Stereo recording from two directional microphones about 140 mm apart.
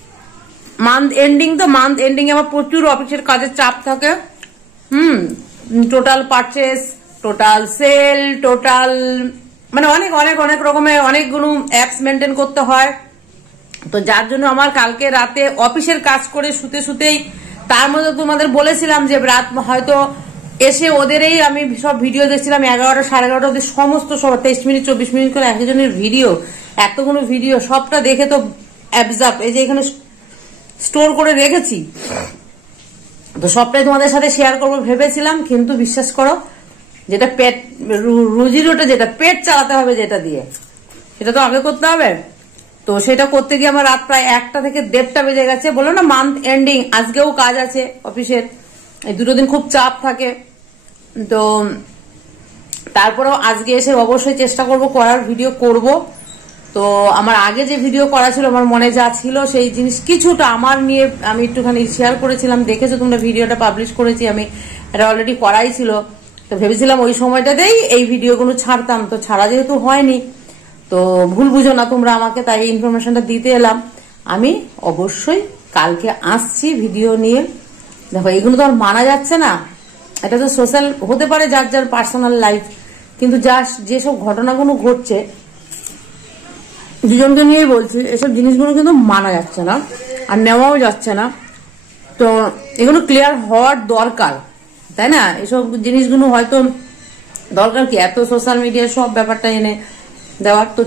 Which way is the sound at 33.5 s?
15° left (ahead or behind).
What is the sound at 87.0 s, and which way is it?
Speech, 20° left (ahead or behind).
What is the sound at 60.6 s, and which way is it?
A woman's voice, 15° left (ahead or behind).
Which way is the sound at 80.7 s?
15° left (ahead or behind).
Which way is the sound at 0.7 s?
15° left (ahead or behind).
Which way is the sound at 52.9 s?
15° left (ahead or behind).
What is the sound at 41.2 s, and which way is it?
A woman's voice, 15° left (ahead or behind).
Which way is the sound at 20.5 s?
5° left (ahead or behind).